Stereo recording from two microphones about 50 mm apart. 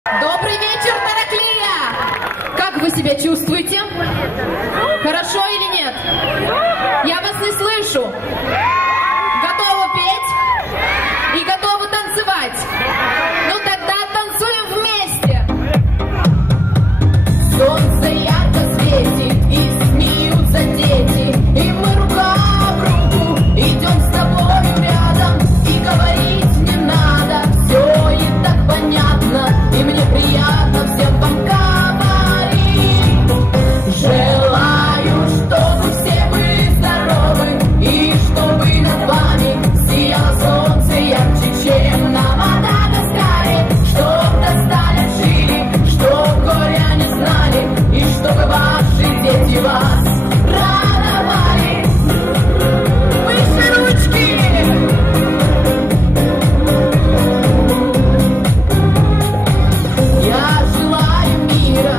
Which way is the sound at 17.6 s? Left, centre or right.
Left.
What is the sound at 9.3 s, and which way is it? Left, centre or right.
Crowd, left.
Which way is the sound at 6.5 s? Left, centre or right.
Left.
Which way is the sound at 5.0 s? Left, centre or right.
Left.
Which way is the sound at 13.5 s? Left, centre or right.
Left.